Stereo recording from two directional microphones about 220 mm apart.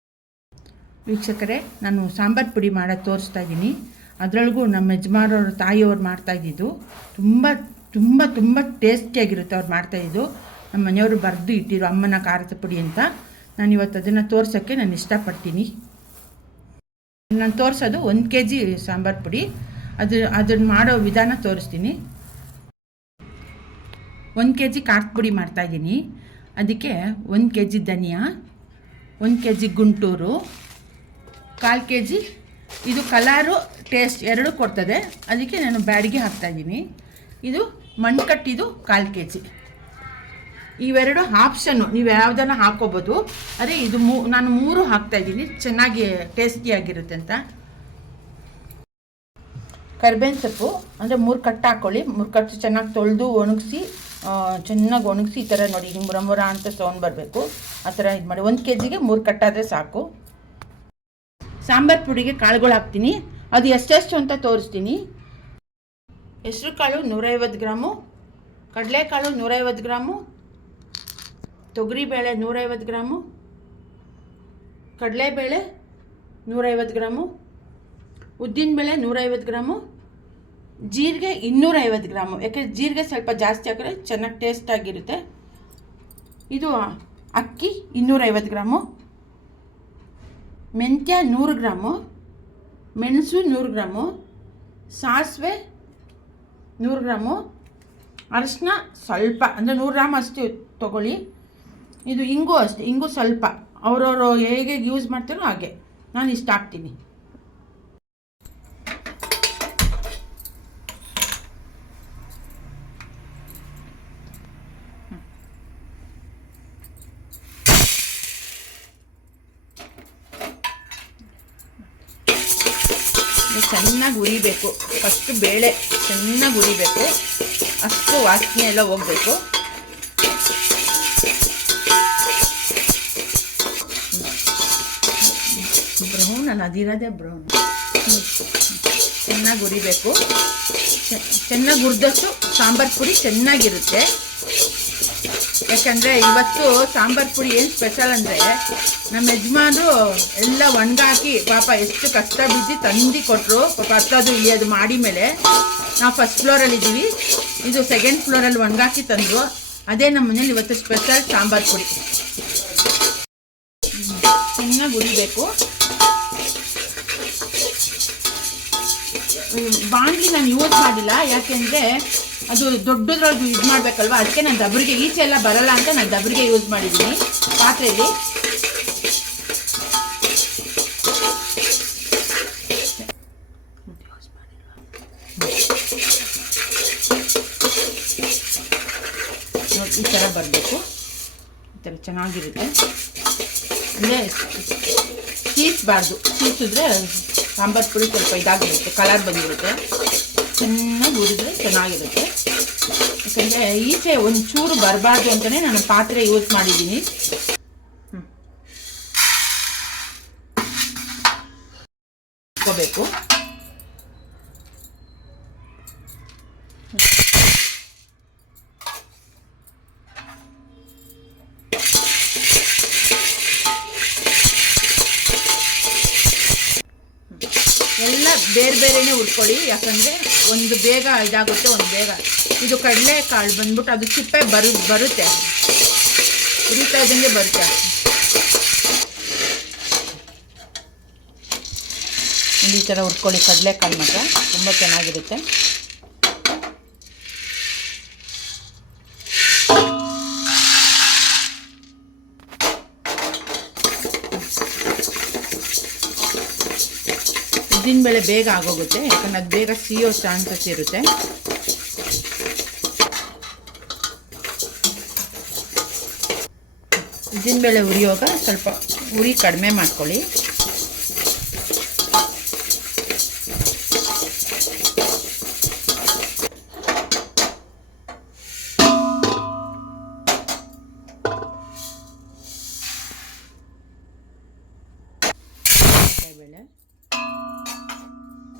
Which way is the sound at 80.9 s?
25° right (ahead or behind).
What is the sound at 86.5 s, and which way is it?
A woman's voice, 20° right (ahead or behind).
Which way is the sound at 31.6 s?
45° right (ahead or behind).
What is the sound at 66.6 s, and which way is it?
A woman's voice, 25° right (ahead or behind).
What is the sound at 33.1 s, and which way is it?
A woman's voice, 45° right (ahead or behind).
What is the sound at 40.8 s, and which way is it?
A woman's voice, 45° right (ahead or behind).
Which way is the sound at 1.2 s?
45° right (ahead or behind).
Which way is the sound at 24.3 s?
45° right (ahead or behind).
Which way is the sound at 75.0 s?
20° right (ahead or behind).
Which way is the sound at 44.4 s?
50° right (ahead or behind).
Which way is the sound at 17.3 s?
40° right (ahead or behind).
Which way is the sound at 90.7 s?
20° right (ahead or behind).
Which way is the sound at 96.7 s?
15° right (ahead or behind).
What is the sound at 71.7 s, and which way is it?
A woman's voice, 25° right (ahead or behind).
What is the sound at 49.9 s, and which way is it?
A woman's voice, 20° right (ahead or behind).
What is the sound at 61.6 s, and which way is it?
A woman's voice, 35° right (ahead or behind).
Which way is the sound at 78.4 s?
25° right (ahead or behind).